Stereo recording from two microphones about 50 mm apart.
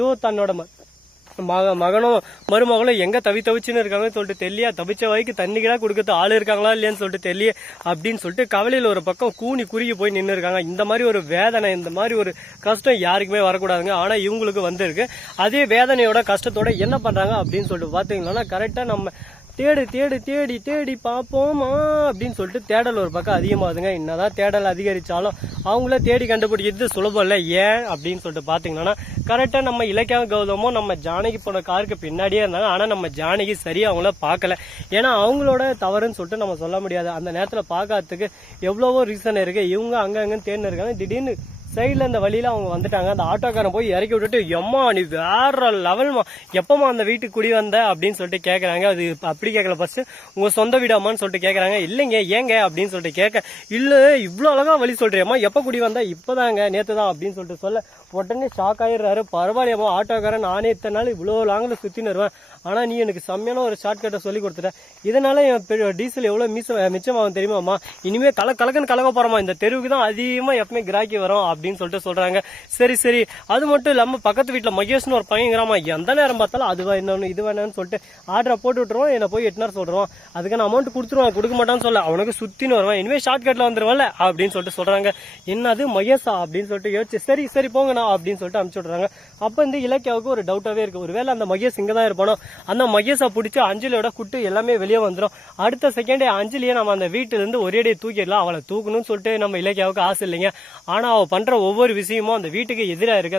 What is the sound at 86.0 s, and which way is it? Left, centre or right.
Speech, left.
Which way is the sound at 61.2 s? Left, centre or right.
Left.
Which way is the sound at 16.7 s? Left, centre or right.
Centre.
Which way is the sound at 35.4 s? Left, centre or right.
Right.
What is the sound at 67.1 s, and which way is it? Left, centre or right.
Speech, left.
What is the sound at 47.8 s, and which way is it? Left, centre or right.
Speech, right.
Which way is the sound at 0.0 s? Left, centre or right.
Centre.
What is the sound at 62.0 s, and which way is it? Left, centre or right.
Speech, centre.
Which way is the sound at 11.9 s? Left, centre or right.
Right.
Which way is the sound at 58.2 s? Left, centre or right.
Left.